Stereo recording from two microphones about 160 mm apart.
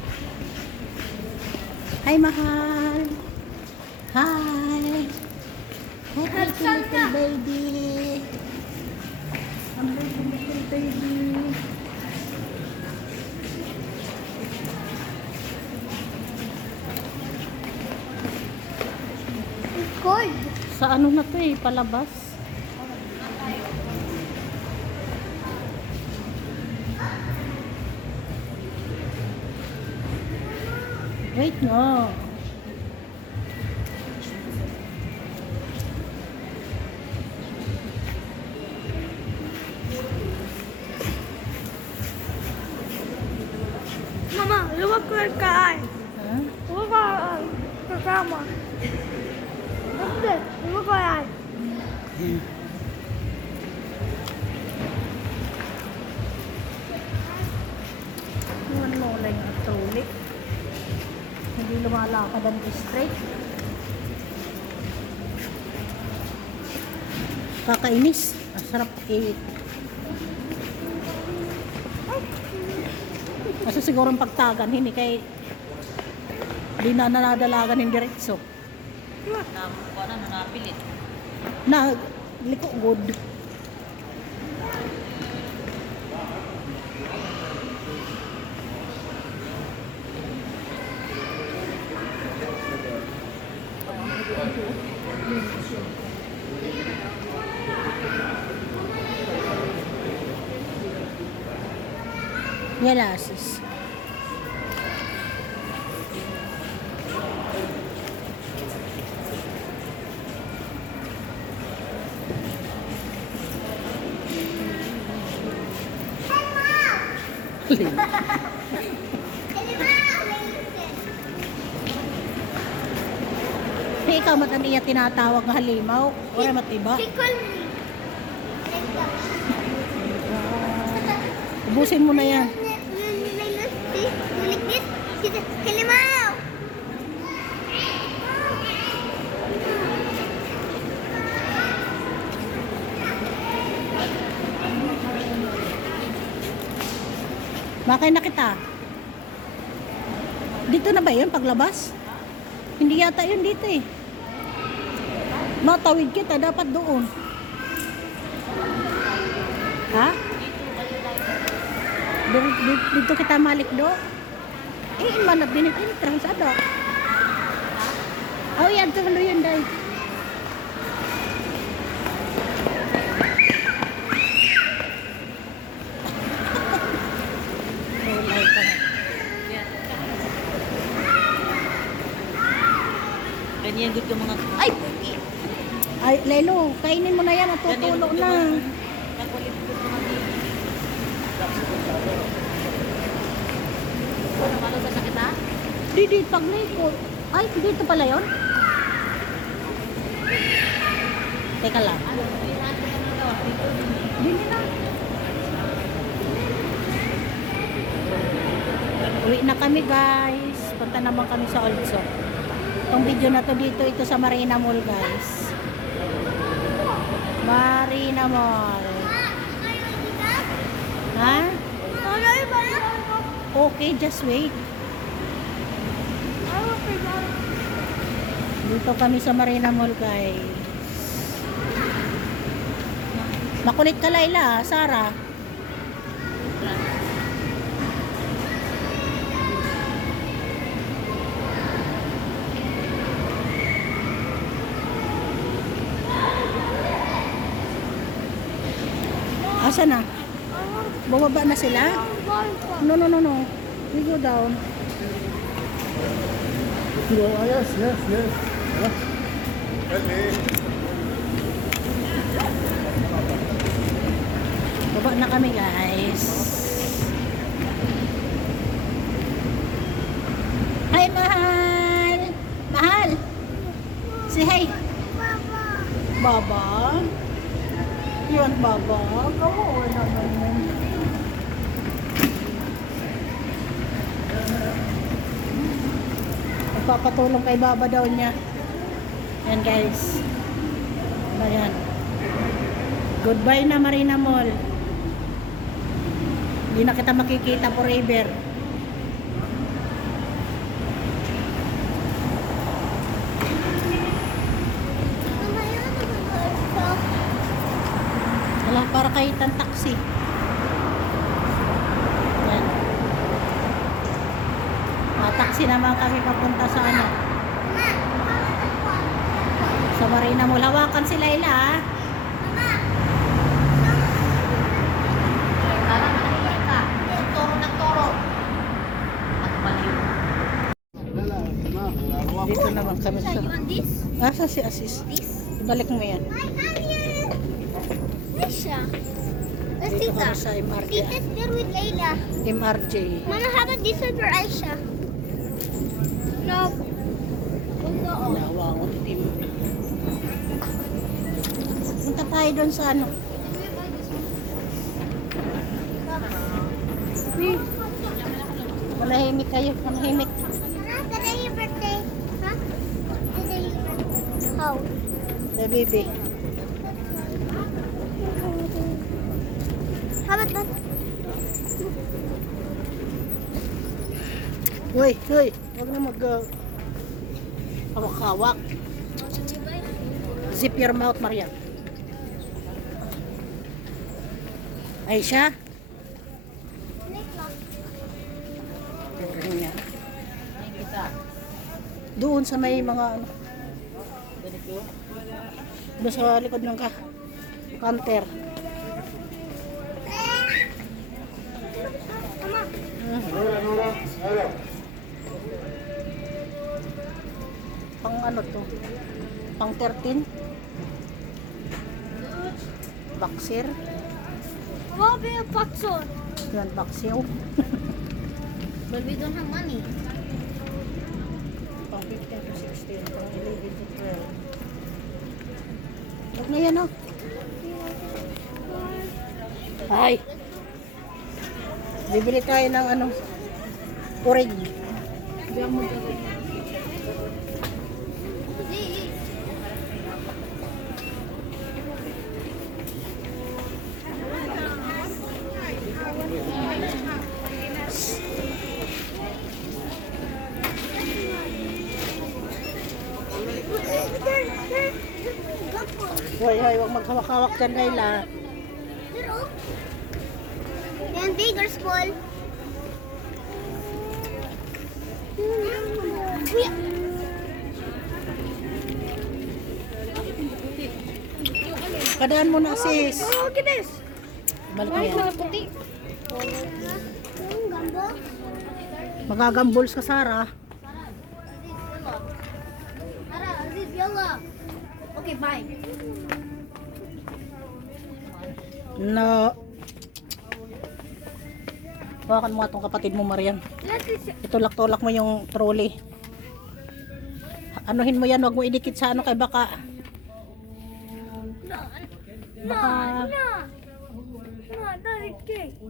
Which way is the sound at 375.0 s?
25° left (ahead or behind).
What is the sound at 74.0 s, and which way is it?
A woman's voice, 50° left (ahead or behind).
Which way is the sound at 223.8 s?
40° left (ahead or behind).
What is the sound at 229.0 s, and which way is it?
Speech, 40° left (ahead or behind).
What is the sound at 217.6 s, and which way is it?
Child singing, 40° left (ahead or behind).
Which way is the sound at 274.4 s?
40° left (ahead or behind).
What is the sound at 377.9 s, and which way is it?
Speech, 90° left.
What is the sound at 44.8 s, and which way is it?
Hubbub, 5° right (ahead or behind).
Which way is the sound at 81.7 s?
35° left (ahead or behind).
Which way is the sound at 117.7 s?
30° left (ahead or behind).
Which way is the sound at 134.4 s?
5° right (ahead or behind).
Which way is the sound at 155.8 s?
40° left (ahead or behind).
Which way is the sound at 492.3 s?
60° left (ahead or behind).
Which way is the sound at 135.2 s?
15° right (ahead or behind).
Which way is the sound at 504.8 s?
50° left (ahead or behind).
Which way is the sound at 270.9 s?
45° left (ahead or behind).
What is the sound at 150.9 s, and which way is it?
A woman's voice, 40° left (ahead or behind).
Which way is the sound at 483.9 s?
50° left (ahead or behind).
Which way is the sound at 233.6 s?
45° left (ahead or behind).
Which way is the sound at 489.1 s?
25° left (ahead or behind).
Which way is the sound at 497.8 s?
25° left (ahead or behind).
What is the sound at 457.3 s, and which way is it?
Speech, 40° left (ahead or behind).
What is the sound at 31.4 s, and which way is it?
Speech, 45° left (ahead or behind).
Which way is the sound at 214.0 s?
45° left (ahead or behind).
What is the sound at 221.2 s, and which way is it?
Child singing, 40° left (ahead or behind).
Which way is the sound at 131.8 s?
35° left (ahead or behind).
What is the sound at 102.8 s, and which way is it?
A woman's voice, 50° left (ahead or behind).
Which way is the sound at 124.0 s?
50° left (ahead or behind).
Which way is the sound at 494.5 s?
25° left (ahead or behind).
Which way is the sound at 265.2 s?
40° left (ahead or behind).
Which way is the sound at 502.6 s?
40° left (ahead or behind).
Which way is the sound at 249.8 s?
45° left (ahead or behind).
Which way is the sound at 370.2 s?
25° right (ahead or behind).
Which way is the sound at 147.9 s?
30° left (ahead or behind).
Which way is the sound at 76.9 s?
40° left (ahead or behind).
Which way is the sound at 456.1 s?
30° left (ahead or behind).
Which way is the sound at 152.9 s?
35° left (ahead or behind).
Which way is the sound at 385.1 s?
45° left (ahead or behind).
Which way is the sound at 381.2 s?
50° left (ahead or behind).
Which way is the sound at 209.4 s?
45° left (ahead or behind).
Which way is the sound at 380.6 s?
35° left (ahead or behind).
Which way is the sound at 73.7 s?
35° left (ahead or behind).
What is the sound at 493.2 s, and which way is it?
A woman's voice, 35° left (ahead or behind).